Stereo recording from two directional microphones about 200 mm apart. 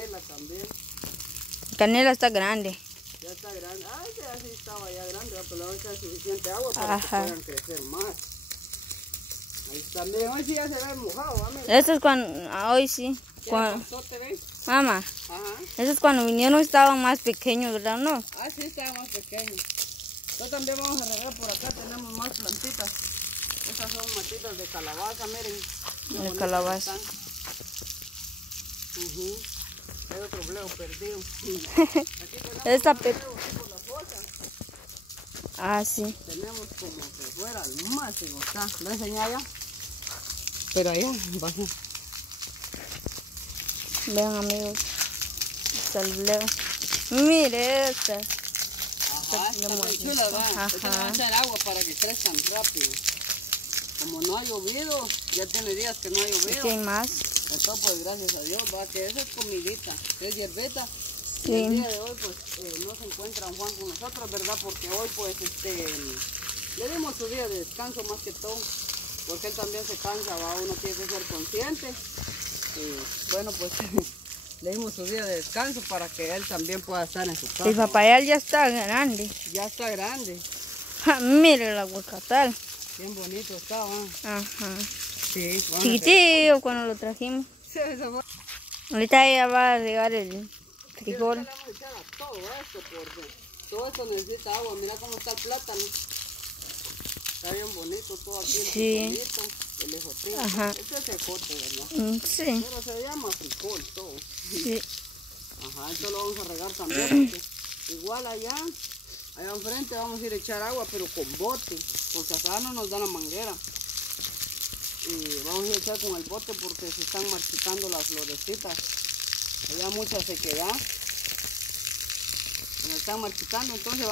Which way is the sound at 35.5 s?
5° right (ahead or behind).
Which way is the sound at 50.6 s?
Centre (ahead or behind).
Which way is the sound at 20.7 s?
25° left (ahead or behind).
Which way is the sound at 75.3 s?
Centre (ahead or behind).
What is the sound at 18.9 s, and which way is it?
Speech, 5° left (ahead or behind).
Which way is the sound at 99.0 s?
10° left (ahead or behind).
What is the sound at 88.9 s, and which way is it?
Speech, 5° right (ahead or behind).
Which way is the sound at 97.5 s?
15° left (ahead or behind).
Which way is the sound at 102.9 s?
20° left (ahead or behind).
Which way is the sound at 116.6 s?
10° right (ahead or behind).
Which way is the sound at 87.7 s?
45° left (ahead or behind).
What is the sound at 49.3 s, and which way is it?
Speech, 30° left (ahead or behind).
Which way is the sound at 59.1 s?
10° left (ahead or behind).